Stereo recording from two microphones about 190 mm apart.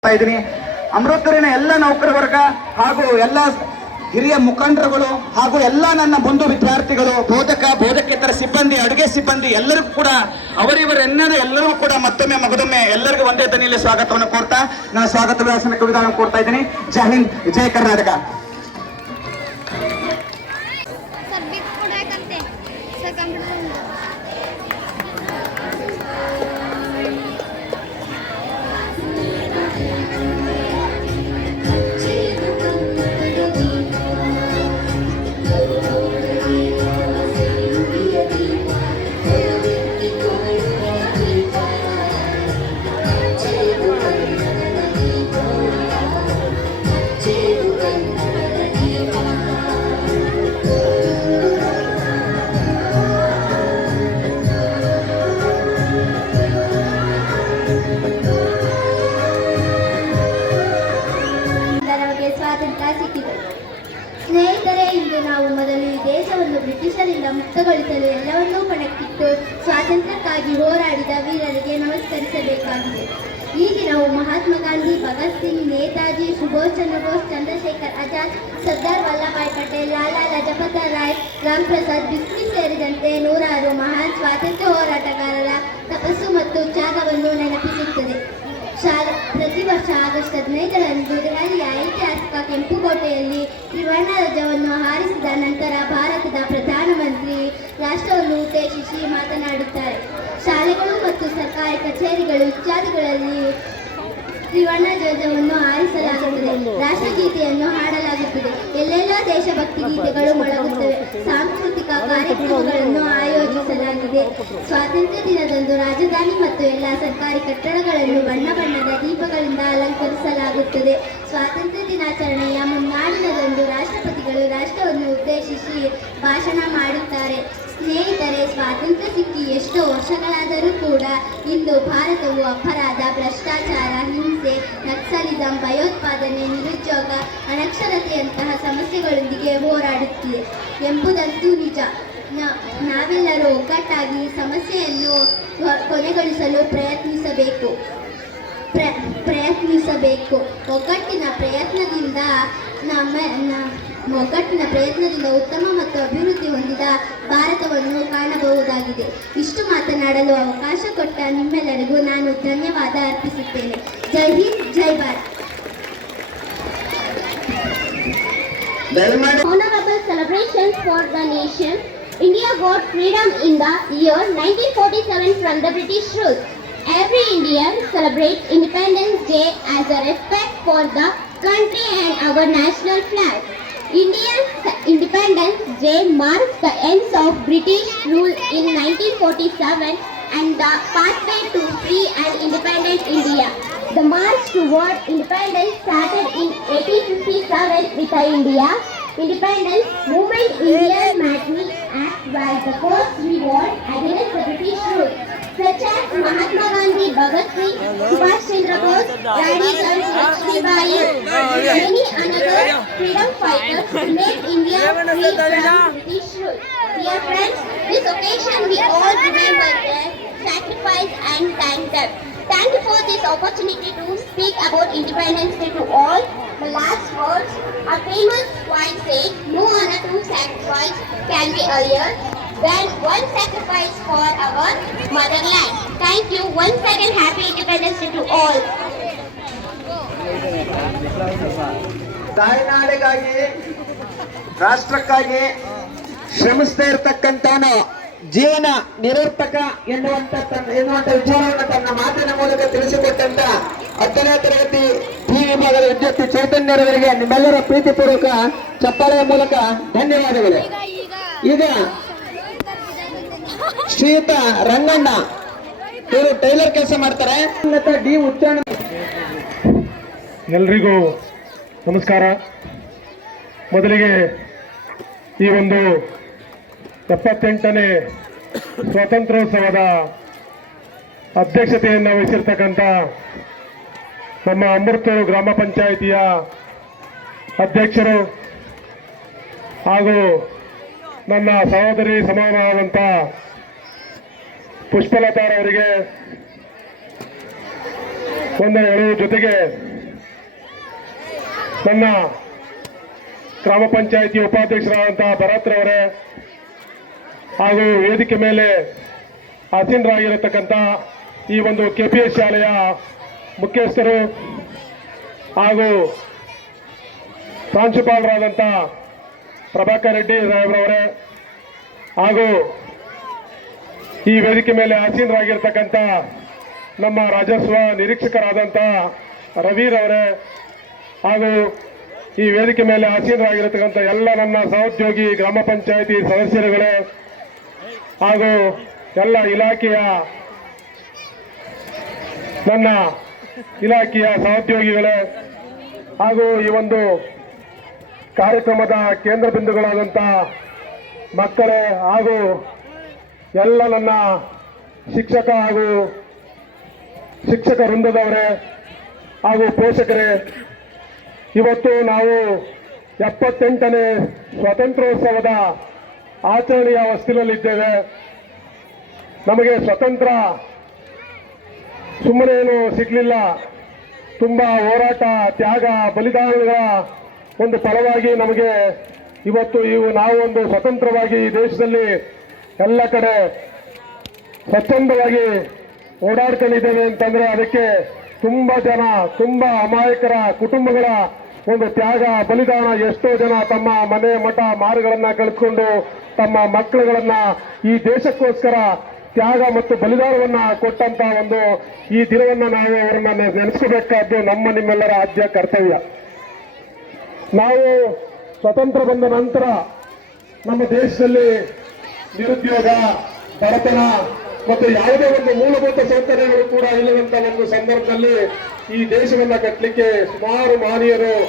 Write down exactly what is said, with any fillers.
ಇದ್ದೀನಿ. ಅಮೃತೂರಿನ ಎಲ್ಲ ನೌಕರ ವರ್ಗ ಹಾಗೂ ಎಲ್ಲ ಹಿರಿಯ ಮುಖಂಡರುಗಳು ಹಾಗೂ ಎಲ್ಲ ನನ್ನ ಬಂಧು ವಿದ್ಯಾರ್ಥಿಗಳು, ಬೋಧಕ ಬೋಧಕೇತರ ಸಿಬ್ಬಂದಿ, ಅಡುಗೆ ಸಿಬ್ಬಂದಿ ಎಲ್ಲರಿಗೂ ಕೂಡ ಅವರಿವರೆನ್ನದ ಎಲ್ಲರಿಗೂ ಕೂಡ ಮತ್ತೊಮ್ಮೆ ಮಗದೊಮ್ಮೆ ಎಲ್ಲರಿಗೂ ಒಂದೇ ದನಿಯಲ್ಲಿ ಸ್ವಾಗತವನ್ನು ಕೋರ್ತಾ ನಾನು ಸ್ವಾಗತ ಭಾಷಣಕ್ಕೆ ವಿಧಾನ ಕೊಡ್ತಾ ಇದ್ದೀನಿ. ಜೈ ಹಿಂದ್, ಜೈ ಕರ್ನಾಟಕ. ಸ್ನೇಹಿತರೆ, ಇಂದು ನಾವು ಮೊದಲು ಈ ದೇಶವನ್ನು ಬ್ರಿಟಿಷರಿಂದ ಮುಕ್ತಗೊಳಿಸಲು ಎಲ್ಲವನ್ನೂ ಪಣಕ್ಕಿಟ್ಟು ಸ್ವಾತಂತ್ರ್ಯಕ್ಕಾಗಿ ಹೋರಾಡಿದ ವೀರರಿಗೆ ನಮಸ್ಕರಿಸಬೇಕಾಗಿದೆ. ಈ ದಿನವು ಮಹಾತ್ಮ ಗಾಂಧಿ, ಭಗತ್ ಸಿಂಗ್, ನೇತಾಜಿ, ಸುಭಾಷ್ ಚಂದ್ರ ಬೋಸ್, ಚಂದ್ರಶೇಖರ್ ಆಜಾದ್, ಸರ್ದಾರ್ ವಲ್ಲಭಾಯ್ ಪಟೇಲ್, ಲಾಲಾ ಲಜಪತ್ ರಾಯ್, ರಾಮ್ ಪ್ರಸಾದ್ ಬಿಸ್ಮಿ ಸೇರಿದಂತೆ ನೂರಾರು ಮಹಾನ್ ಸ್ವಾತಂತ್ರ್ಯ ಹೋರಾಟಗಾರರ ತಪಸ್ಸು ಮತ್ತು ತ್ಯಾಗವನ್ನು ನೆನಪಿಸುತ್ತದೆ. ಶಾಲಾ ಪ್ರತಿ ವರ್ಷ ಆಗಸ್ಟ್ ಹದಿನೈದರಂದು ದೆಹಲಿಯ ಐತಿಹಾಸಿಕ ಕೆಂಪುಕೋಟೆಯಲ್ಲಿ ತ್ರಿವರ್ಣ ಧ್ವಜವನ್ನು ಹಾರಿಸಿದ ನಂತರ ಭಾರತದ ಪ್ರಧಾನಮಂತ್ರಿ ರಾಷ್ಟ್ರವನ್ನು ಉದ್ದೇಶಿಸಿ ಮಾತನಾಡುತ್ತಾರೆ. ಶಾಲೆಗಳು ಮತ್ತು ಸರ್ಕಾರಿ ಕಚೇರಿಗಳು ಇತ್ಯಾದಿಗಳಲ್ಲಿ ತ್ರಿವರ್ಣ ಧ್ವಜವನ್ನು ಹಾರಿಸಲಾಗುತ್ತದೆ. ರಾಷ್ಟ್ರಗೀತೆಯನ್ನು ಹಾಡಲಾಗುತ್ತದೆ. ಎಲ್ಲೆಲ್ಲ ದೇಶಭಕ್ತಿ ಗೀತೆಗಳು ಮೊಳಗುತ್ತವೆ. ಸಾಂಸ್ಕೃತಿಕ ಕಾರ್ಯಕ್ರಮಗಳನ್ನು ಆಯೋಜಿಸಲಾಗಿದೆ. ಸ್ವಾತಂತ್ರ್ಯ ದಿನದಂದು ರಾಜಧಾನಿ ಮತ್ತು ಎಲ್ಲ ಸರ್ಕಾರಿ ಕಟ್ಟಡಗಳನ್ನು ಬಣ್ಣ ಬಣ್ಣದ ದೀಪಗಳಿಂದ ಅಲಂಕರಿಸಲಾಗುತ್ತದೆ. ಸ್ವಾತಂತ್ರ್ಯ ದಿನಾಚರಣೆಯ ಮುನ್ನಾಡಿನದಂದು ರಾಷ್ಟ್ರಪತಿಗಳು ರಾಷ್ಟ್ರವನ್ನು ಉದ್ದೇಶಿಸಿ ಭಾಷಣ ಮಾಡುತ್ತಾರೆ. ಸ್ನೇಹಿತರೆ, ಸ್ವಾತಂತ್ರ್ಯ ಸಿಕ್ಕಿ ಎಷ್ಟೋ ವರ್ಷಗಳಾದರೂ ಕೂಡ ಇಂದು ಭಾರತವು ಅಪರಾಧ, ಭ್ರಷ್ಟಾಚಾರ, ಹಿಂಸೆ, ನಕ್ಸಲಿಸಂ, ಭಯೋತ್ಪಾದನೆ, ನಿರುದ್ಯೋಗ, ಅನಕ್ಷರತೆಯಂತಹ ಸಮಸ್ಯೆಗಳೊಂದಿಗೆ ಹೋರಾಡುತ್ತಿದೆ ಎಂಬುದಂತೂ ನಿಜ. ನಾವೆಲ್ಲರೂ ಒಗ್ಗಟ್ಟಾಗಿ ಸಮಸ್ಯೆಯನ್ನು ಕೊನೆಗೊಳಿಸಲು ಪ್ರಯತ್ನಿಸಬೇಕು ಪ್ರ ಪ್ರಯತ್ನಿಸಬೇಕು ಒಗ್ಗಟ್ಟಿನ ಪ್ರಯತ್ನದಿಂದ ನಮ್ಮ ಒಗ್ಗಟ್ಟಿನ ಪ್ರಯತ್ನದಿಂದ ಉತ್ತಮ ಮತ್ತು ಅಭಿವೃದ್ಧಿ ಹೊಂದಿದ ಭಾರತವನ್ನು ಕಾಣಬಹುದಾಗಿದೆ. ಇಷ್ಟು ಮಾತನಾಡಲು ಅವಕಾಶ ಕೊಟ್ಟ ನಿಮ್ಮೆಲ್ಲರಿಗೂ ನಾನು ಧನ್ಯವಾದ ಅರ್ಪಿಸುತ್ತೇನೆ. ಜೈ ಹಿಂದ್, ಜೈ Bharat. Honorable celebrations for the nation. India got freedom in the year nineteen forty-seven from the British rule. Every Indian celebrates Independence Day as a respect for the country and our national flag. India's Independence Day marks the end of British rule in nineteen forty-seven and the pathway to free and independent India. The march toward independence started in eighteen fifty-seven with the India Independence Movement. Indian Mahatma Act was the first revolt against the British rule. Such as Mahatma Gandhi, Bhagat Singh, Subhash Chandra Bose, Rani Lakshmibai, and many other freedom fighters made India free from British rule. Dear friends, this occasion we all remember their sacrifice and thank them. Thank you for this opportunity to speak about Independence Day to all. The last words, a famous wise said, no honor to sacrifice can be earlier than one sacrifice for our motherland. Thank you. Once again, happy Independence Day to all. ತಾಯ್ನಾಡಿಗಾಗಿ ರಾಷ್ಟ್ರಕ್ಕಾಗಿ ಶ್ರಮಿಸ್ತಾ ಇರತಕ್ಕಂತವನು ಜೀವನ ನಿರರ್ಥಕ ಎನ್ನುವಂತ ಎನ್ನುವಂತ ವಿಚಾರವನ್ನು ತನ್ನ ಮಾತಿನ ಮೂಲಕ ತಿಳಿಸಿಕೊಟ್ಟಂತ ಹತ್ತನೇ ತರಗತಿ ಈ ವಿಭಾಗದ ವಿದ್ಯಾರ್ಥಿ ಚೈತನ್ಯರವರಿಗೆ ನಿಮ್ಮೆಲ್ಲರ ಪ್ರೀತಿಪೂರ್ವಕ ಚಪ್ಪಾಳೆಯ ಮೂಲಕ ಧನ್ಯವಾದಗಳು. ಈಗ ಶ್ರೀಯುತ ರಂಗಣ್ಣ ಇವರು ಟೈಲರ್ ಕೆಲಸ ಮಾಡ್ತಾರೆ. ಡಿ ಉಚ್ಚಾರಣ. ಎಲ್ರಿಗೂ ನಮಸ್ಕಾರ. ಮೊದಲಿಗೆ ಈ ಒಂದು ಎಪ್ಪತ್ತೆಂಟನೇ ಸ್ವಾತಂತ್ರ್ಯೋತ್ಸವದ ಅಧ್ಯಕ್ಷತೆಯನ್ನು ವಹಿಸಿರ್ತಕ್ಕಂಥ ನಮ್ಮ ಅಮೃತೂರು ಗ್ರಾಮ ಪಂಚಾಯಿತಿಯ ಅಧ್ಯಕ್ಷರು ಹಾಗೂ ನನ್ನ ಸಹೋದರಿ ಸಮಾನವಾದಂಥ ಪುಷ್ಪಲತಾರವರಿಗೆ ವಂದನೆಗಳು. ಜೊತೆಗೆ ನನ್ನ ಗ್ರಾಮ ಪಂಚಾಯಿತಿ ಉಪಾಧ್ಯಕ್ಷರಾದಂಥ ಭರತ್ರವರೇ ಹಾಗೂ ವೇದಿಕೆ ಮೇಲೆ ಆಸೀನರಾಗಿರತಕ್ಕಂಥ ಈ ಒಂದು ಕೆಪಿಎಸ್ ಶಾಲೆಯ ಮುಖ್ಯಸ್ಥರು ಹಾಗೂ ಪ್ರಾಂಶುಪಾಲರಾದಂಥ ಪ್ರಭಾಕರ್ ರೆಡ್ಡಿ ಸಾಹೇಬ್ರವರೇ ಹಾಗೂ ಈ ವೇದಿಕೆ ಮೇಲೆ ಆಸೀನರಾಗಿರ್ತಕ್ಕಂಥ ನಮ್ಮ ರಾಜಸ್ವ ನಿರೀಕ್ಷಕರಾದಂಥ ರವಿರವರೇ ಹಾಗೂ ಈ ವೇದಿಕೆ ಮೇಲೆ ಆಸೀನರಾಗಿರತಕ್ಕಂಥ ಎಲ್ಲ ನನ್ನ ಸಹೋದ್ಯೋಗಿ ಗ್ರಾಮ ಪಂಚಾಯಿತಿ ಸದಸ್ಯರುಗಳೇ ಹಾಗೂ ಎಲ್ಲ ಇಲಾಖೆಯ ನನ್ನ ಇಲಾಖೆಯ ಸಹೋದ್ಯೋಗಿಗಳೇ ಹಾಗೂ ಈ ಒಂದು ಕಾರ್ಯಕ್ರಮದ ಕೇಂದ್ರ ಬಿಂದುಗಳಾದಂಥ ಮಕ್ಕಳೇ ಹಾಗೂ ಎಲ್ಲ ನನ್ನ ಶಿಕ್ಷಕ ಹಾಗೂ ಶಿಕ್ಷಕ ವೃಂದದವರೇ ಹಾಗೂ ಪೋಷಕರೇ, ಇವತ್ತು ನಾವು ಎಪ್ಪತ್ತೆಂಟನೇ ಸ್ವಾತಂತ್ರ್ಯೋತ್ಸವದ ಆಚರಣೆಯ ಹೊಸ್ತಿಲಲ್ಲಿದ್ದೇವೆ. ನಮಗೆ ಸ್ವತಂತ್ರ ಸುಮ್ಮನೇನು ಸಿಗಲಿಲ್ಲ. ತುಂಬ ಹೋರಾಟ, ತ್ಯಾಗ, ಬಲಿದಾನಗಳ ಒಂದು ಫಲವಾಗಿ ನಮಗೆ ಇವತ್ತು ಇವು ನಾವು ಒಂದು ಸ್ವತಂತ್ರವಾಗಿ ಈ ದೇಶದಲ್ಲಿ ಎಲ್ಲ ಕಡೆ ಸ್ವಚ್ಛಂದವಾಗಿ ಓಡಾಡ್ಕೊಂಡಿದ್ದೇವೆ ಅಂತಂದರೆ ಅದಕ್ಕೆ ತುಂಬ ಜನ, ತುಂಬ ಅಮಾಯಕರ ಕುಟುಂಬಗಳ ಒಂದು ತ್ಯಾಗ, ಬಲಿದಾನ. ಎಷ್ಟೋ ಜನ ತಮ್ಮ ಮನೆ ಮಠ ಮಾರುಗಳನ್ನು ಕಳೆದುಕೊಂಡು ತಮ್ಮ ಮಕ್ಕಳುಗಳನ್ನ ಈ ದೇಶಕ್ಕೋಸ್ಕರ ತ್ಯಾಗ ಮತ್ತು ಬಲಿದಾನವನ್ನ ಕೊಟ್ಟಂತ ಒಂದು ಈ ದಿನವನ್ನ ನಾವು ಅವರನ್ನ ನೆನೆಸ್ಕೋಬೇಕಾದ್ದು ನಮ್ಮ ನಿಮ್ಮೆಲ್ಲರ ಆದ್ಯ ಕರ್ತವ್ಯ. ನಾವು ಸ್ವತಂತ್ರ ಬಂದ ನಂತರ ನಮ್ಮ ದೇಶದಲ್ಲಿ ನಿರುದ್ಯೋಗ, ಬಡತನ ಮತ್ತು ಯಾವುದೇ ಒಂದು ಮೂಲಭೂತ ಸೌಕರ್ಯಗಳು ಕೂಡ ಇಲ್ಲದಂತ ಒಂದು ಸಂದರ್ಭದಲ್ಲಿ ಈ ದೇಶವನ್ನ ಕಟ್ಟಲಿಕ್ಕೆ ಸುಮಾರು ಮಹನೀಯರು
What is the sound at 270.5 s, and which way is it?
A man's voice, 45° right (ahead or behind).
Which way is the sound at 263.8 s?
45° left (ahead or behind).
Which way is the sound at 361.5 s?
40° right (ahead or behind).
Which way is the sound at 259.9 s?
45° left (ahead or behind).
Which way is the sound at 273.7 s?
50° right (ahead or behind).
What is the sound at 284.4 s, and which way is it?
A man's voice, 45° right (ahead or behind).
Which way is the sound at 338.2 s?
40° right (ahead or behind).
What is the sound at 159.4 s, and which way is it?
A woman's voice, 45° right (ahead or behind).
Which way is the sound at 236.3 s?
25° left (ahead or behind).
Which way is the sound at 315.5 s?
40° right (ahead or behind).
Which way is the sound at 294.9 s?
45° right (ahead or behind).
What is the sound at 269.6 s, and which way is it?
Crowd, 50° right (ahead or behind).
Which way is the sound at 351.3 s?
35° right (ahead or behind).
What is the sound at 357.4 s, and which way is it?
Speech, 35° right (ahead or behind).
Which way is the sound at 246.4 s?
60° left (ahead or behind).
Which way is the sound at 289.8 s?
45° right (ahead or behind).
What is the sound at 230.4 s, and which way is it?
A woman's voice, 35° right (ahead or behind).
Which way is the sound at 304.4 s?
40° right (ahead or behind).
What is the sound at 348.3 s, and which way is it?
A man's voice, 40° right (ahead or behind).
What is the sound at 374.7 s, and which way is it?
A man's voice, 40° right (ahead or behind).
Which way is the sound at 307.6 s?
40° right (ahead or behind).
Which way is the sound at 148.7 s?
40° right (ahead or behind).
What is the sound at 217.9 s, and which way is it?
A child's voice, 50° right (ahead or behind).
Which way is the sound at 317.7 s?
40° right (ahead or behind).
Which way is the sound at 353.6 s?
35° right (ahead or behind).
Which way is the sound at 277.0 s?
50° right (ahead or behind).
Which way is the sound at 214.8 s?
65° left (ahead or behind).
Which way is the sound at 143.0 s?
45° right (ahead or behind).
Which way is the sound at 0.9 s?
15° left (ahead or behind).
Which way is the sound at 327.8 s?
40° right (ahead or behind).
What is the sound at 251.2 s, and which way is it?
A man's voice, 50° left (ahead or behind).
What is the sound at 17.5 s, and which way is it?
A man's voice, 15° left (ahead or behind).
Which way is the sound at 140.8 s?
40° right (ahead or behind).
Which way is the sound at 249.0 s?
20° left (ahead or behind).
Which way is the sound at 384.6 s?
35° right (ahead or behind).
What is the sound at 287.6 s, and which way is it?
A man's voice, 40° right (ahead or behind).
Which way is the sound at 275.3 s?
45° right (ahead or behind).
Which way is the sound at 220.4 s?
55° right (ahead or behind).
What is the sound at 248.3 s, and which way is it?
A woman's voice, 45° left (ahead or behind).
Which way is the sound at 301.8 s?
45° right (ahead or behind).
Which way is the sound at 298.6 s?
45° right (ahead or behind).